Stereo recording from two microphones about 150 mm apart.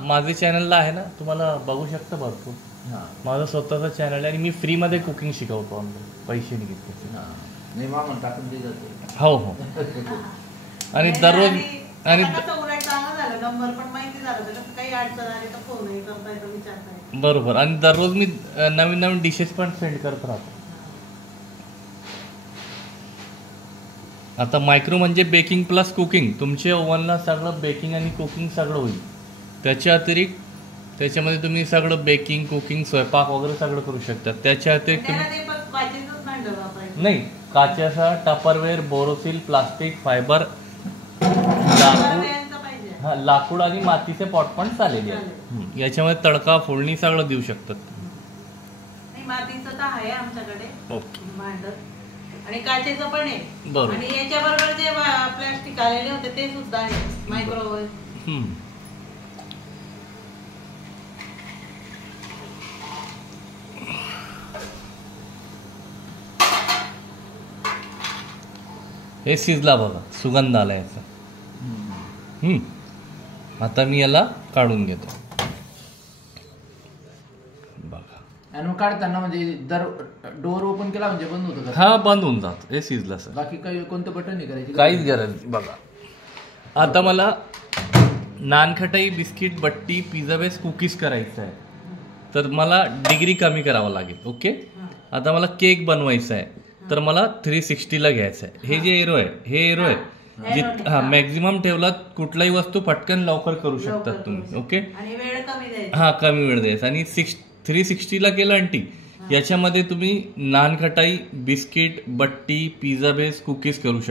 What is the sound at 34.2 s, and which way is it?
A man's voice, 50° right (ahead or behind).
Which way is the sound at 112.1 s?
45° right (ahead or behind).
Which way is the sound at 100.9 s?
45° right (ahead or behind).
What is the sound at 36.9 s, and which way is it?
Speech, 30° right (ahead or behind).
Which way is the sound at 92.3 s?
40° right (ahead or behind).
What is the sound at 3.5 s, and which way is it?
A man's voice, 45° right (ahead or behind).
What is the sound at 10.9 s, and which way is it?
A man's voice, 55° right (ahead or behind).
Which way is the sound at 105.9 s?
45° right (ahead or behind).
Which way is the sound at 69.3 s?
45° right (ahead or behind).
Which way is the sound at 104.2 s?
50° right (ahead or behind).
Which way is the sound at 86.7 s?
40° right (ahead or behind).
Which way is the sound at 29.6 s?
55° right (ahead or behind).